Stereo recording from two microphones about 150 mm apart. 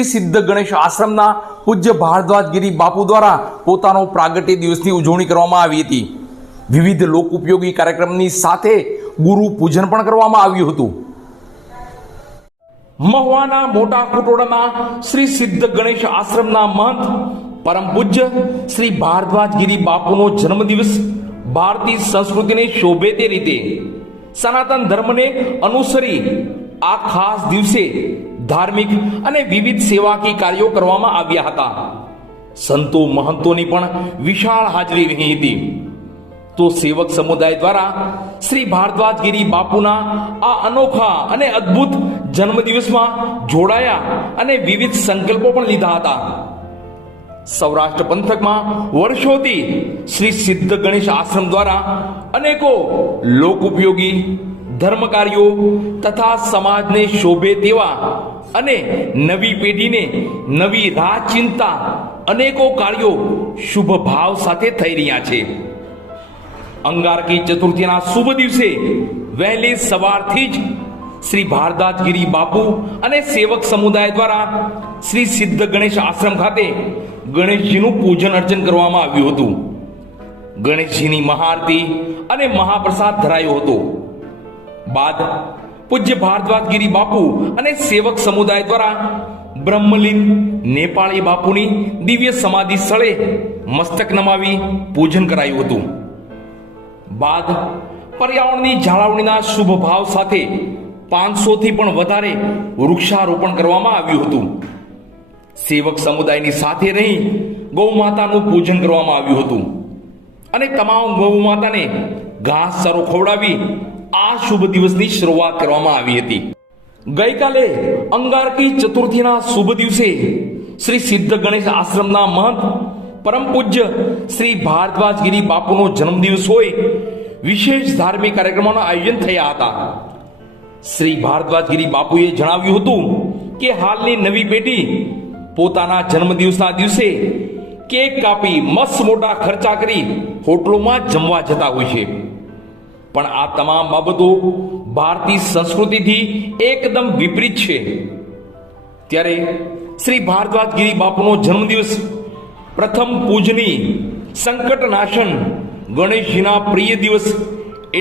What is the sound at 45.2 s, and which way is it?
A man's voice, 45° right (ahead or behind).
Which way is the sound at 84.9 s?
55° right (ahead or behind).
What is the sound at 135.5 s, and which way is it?
A man's voice, 50° right (ahead or behind).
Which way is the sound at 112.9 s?
60° right (ahead or behind).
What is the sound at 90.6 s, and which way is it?
A man's voice, 55° right (ahead or behind).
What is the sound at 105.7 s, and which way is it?
A man's voice, 60° right (ahead or behind).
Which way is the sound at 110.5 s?
60° right (ahead or behind).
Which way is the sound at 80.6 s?
55° right (ahead or behind).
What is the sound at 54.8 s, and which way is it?
A man's voice, 55° right (ahead or behind).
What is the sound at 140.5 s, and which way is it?
A man's voice, 45° right (ahead or behind).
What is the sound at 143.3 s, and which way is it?
A man's voice, 50° right (ahead or behind).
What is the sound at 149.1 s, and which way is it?
A man's voice, 50° right (ahead or behind).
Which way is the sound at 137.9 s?
55° right (ahead or behind).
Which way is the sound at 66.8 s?
50° right (ahead or behind).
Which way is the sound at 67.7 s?
50° right (ahead or behind).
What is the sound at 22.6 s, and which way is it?
A man's voice, 35° right (ahead or behind).